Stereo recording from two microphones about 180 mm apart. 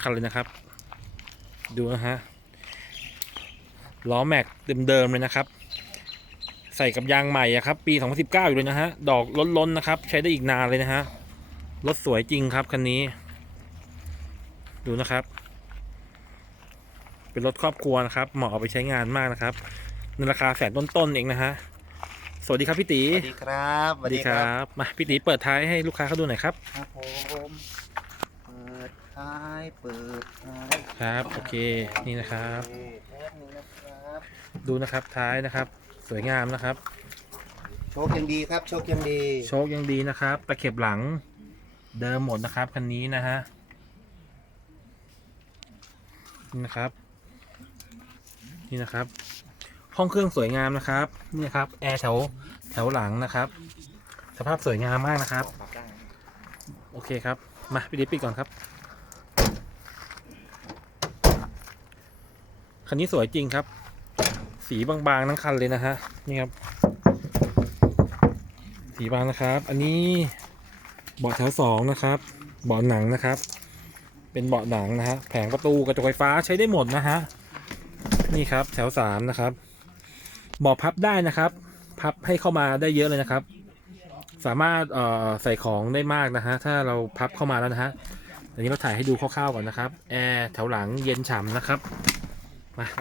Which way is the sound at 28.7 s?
10° right (ahead or behind).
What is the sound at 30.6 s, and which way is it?
Mechanisms, 5° left (ahead or behind).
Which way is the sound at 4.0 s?
10° right (ahead or behind).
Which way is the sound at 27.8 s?
20° right (ahead or behind).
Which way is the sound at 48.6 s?
20° right (ahead or behind).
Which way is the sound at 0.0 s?
10° right (ahead or behind).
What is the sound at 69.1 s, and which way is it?
Speech, 10° right (ahead or behind).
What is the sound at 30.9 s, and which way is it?
Speech, 25° right (ahead or behind).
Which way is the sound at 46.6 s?
20° right (ahead or behind).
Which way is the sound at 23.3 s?
5° right (ahead or behind).